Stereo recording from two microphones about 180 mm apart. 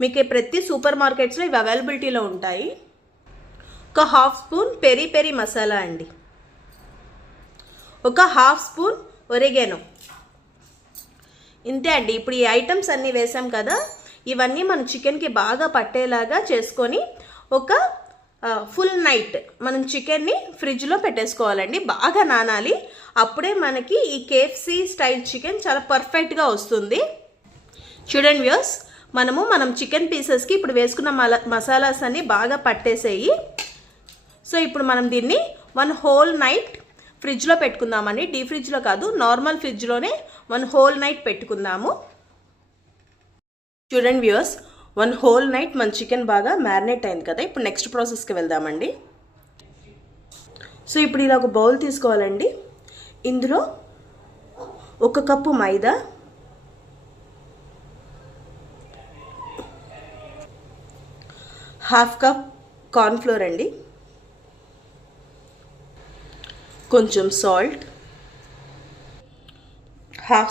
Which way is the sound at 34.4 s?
10° left (ahead or behind).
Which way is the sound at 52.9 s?
15° left (ahead or behind).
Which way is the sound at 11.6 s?
Centre (ahead or behind).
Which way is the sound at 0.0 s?
5° left (ahead or behind).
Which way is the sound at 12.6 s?
15° right (ahead or behind).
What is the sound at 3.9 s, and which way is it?
A woman's voice, centre (ahead or behind).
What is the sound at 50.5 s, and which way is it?
Speech, 10° left (ahead or behind).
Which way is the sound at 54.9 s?
10° right (ahead or behind).